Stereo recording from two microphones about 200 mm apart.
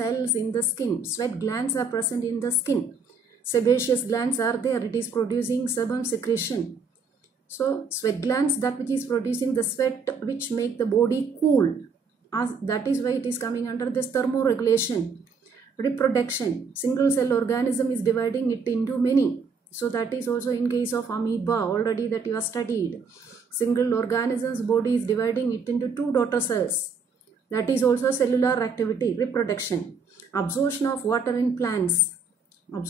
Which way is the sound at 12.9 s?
15° left (ahead or behind).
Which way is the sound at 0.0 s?
15° left (ahead or behind).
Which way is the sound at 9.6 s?
15° left (ahead or behind).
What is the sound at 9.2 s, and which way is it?
Speech, 10° right (ahead or behind).